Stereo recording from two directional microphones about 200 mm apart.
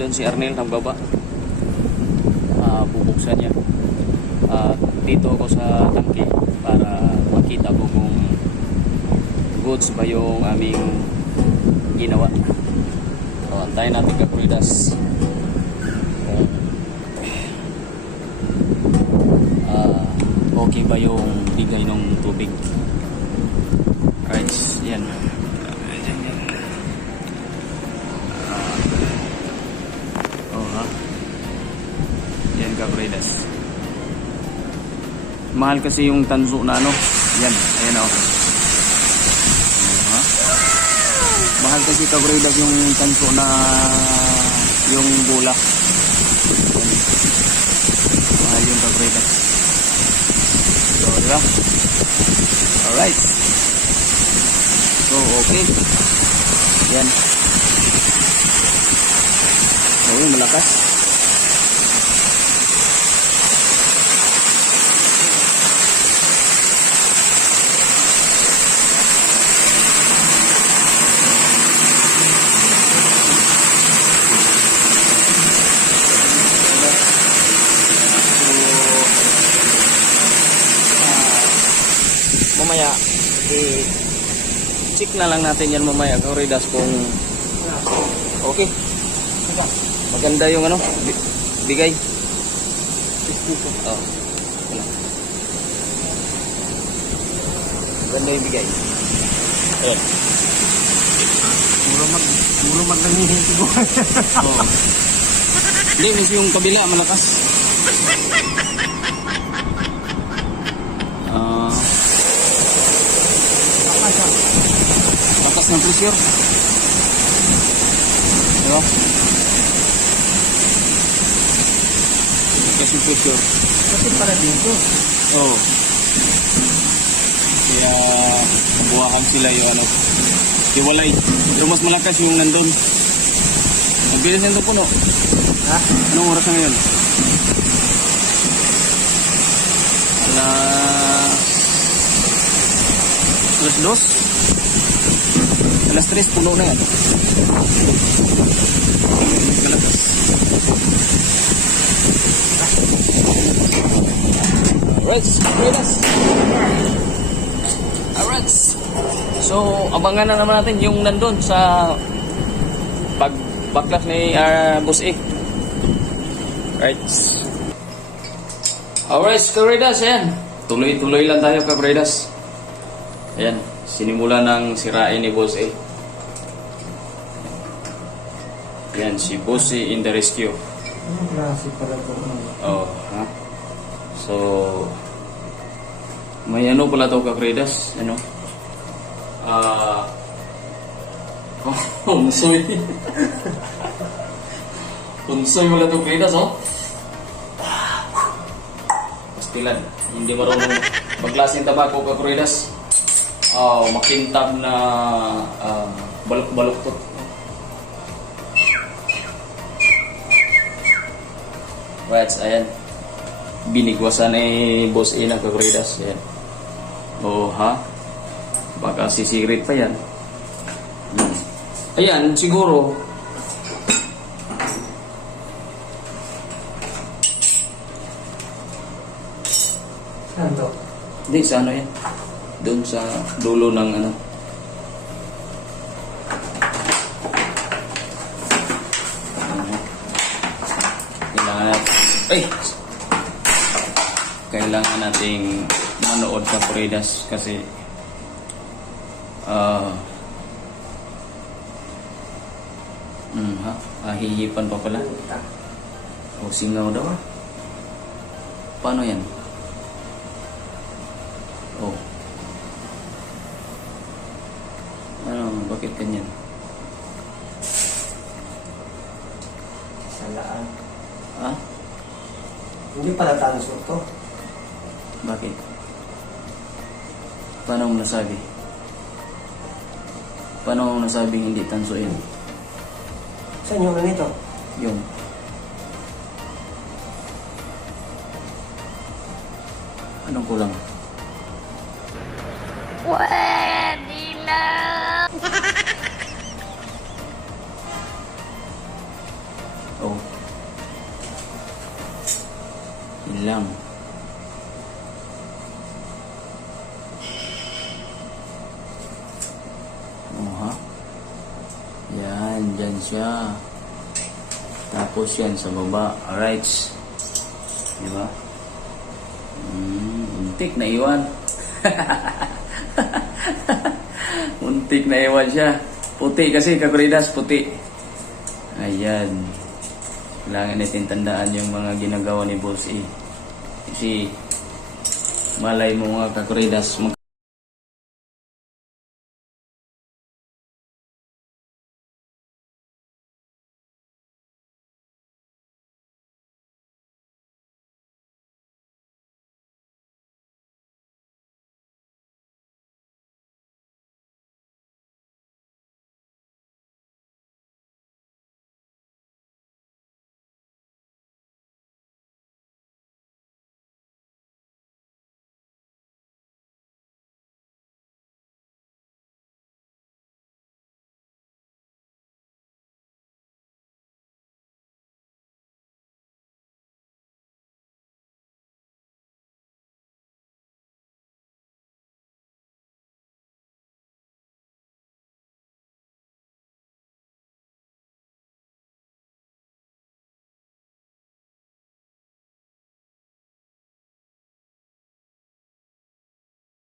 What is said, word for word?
Doon si Arnel ng baba, uh, bubuksan niya. Uh, dito ako sa tangke para makita ko kung goods ba yung aming ginawa. So, antayin natin kapuridas. Uh, okay ba yung bigay ng tubig? Rice, yan. Kapuridas. Mahal kasi yung tanso na ano. Yan, ayan o. Uh, mahal kasi kapuridas yung tanso na yung bula. Yan. Mahal yung kapuridas. So, diba? Alright. So, okay. Yan. So, yun, malakas. Mamaya i-check na lang natin yan mamaya kapuridas kung okay, maganda yung ano bigay. Oh, maganda yung bigay. Ayan, muro mag muro mag nangihin siguro. Oh. Hindi, mas yung kabila malakas. Ah, uh, lakas ng pressure. Diba? Lakas ng pressure. Kasi para dito. Oo. Oh. Kaya nabuhahan sila yung ano, hiwalay. Pero mas malakas yung nandun. Nagbilis nandun puno. Ha? Anong oras na ngayon? Alas Alas dos? Alas tres, puno na yan. Malakas. Alright, kapuridas. Alright. So, abangan na naman natin yung nandun sa pagbaklas ni uh, Boss E. Alright. Alright, kapuridas, ayan. Tuloy-tuloy lang tayo, kapuridas. Ayan, sinimula ng sirain ni Boss E. Yan, si Boss E in the rescue. Ano klase pala ito? Oh, ha? So, may ano pala ito kapuridas? Ano? Ah, uh, oh, unsoy. Unsoy pala ito kapuridas, oh. Pastilan. Hindi marunong maglaseng tabako kapuridas. Oh, makintab na uh, balok-balok to. Right, ayan. Binigwasan ni Boss A ng kakuridas. Ayan. O ha? Baka sisirit pa yan. Ayan, siguro. Saan to? Hindi, sa ano yan? Doon sa dulo ng ano. Ay! Kailangan nating manood sa Puridas kasi uh, mm, ha? Ahihipan pa pala. O singaw daw. Paano yan? Oh. Ano? Bakit ganyan? Salaan. Ha? Hindi pala transfer to. Bakit? Paano mo nasabi? Paano mo nasabing hindi tanso yun? Saan yung ano ito? Yung. Anong kulang? Pwede na! Oh. Ilang. Oh ha? Yan, dyan siya. Tapos yan sa baba. Alright. Diba? Hmm, untik na iwan. Untik na iwan siya. Puti kasi, kakuridas, puti. Ayan. Kailangan natin tandaan yung mga ginagawa ni Boss A. Kasi malay mo mga kakuridas, mag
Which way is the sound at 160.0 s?
10° right (ahead or behind).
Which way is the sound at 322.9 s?
10° left (ahead or behind).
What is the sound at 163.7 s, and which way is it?
A man's voice, centre (ahead or behind).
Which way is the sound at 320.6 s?
10° left (ahead or behind).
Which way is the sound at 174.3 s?
Centre (ahead or behind).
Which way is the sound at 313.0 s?
20° left (ahead or behind).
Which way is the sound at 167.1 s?
10° left (ahead or behind).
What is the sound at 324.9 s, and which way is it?
Speech, 10° left (ahead or behind).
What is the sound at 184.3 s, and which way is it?
Speech, 5° left (ahead or behind).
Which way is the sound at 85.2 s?
Centre (ahead or behind).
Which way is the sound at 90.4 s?
10° right (ahead or behind).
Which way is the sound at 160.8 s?
Centre (ahead or behind).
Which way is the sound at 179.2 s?
Centre (ahead or behind).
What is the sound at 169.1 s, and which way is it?
A man's voice, 5° right (ahead or behind).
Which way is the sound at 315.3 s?
15° left (ahead or behind).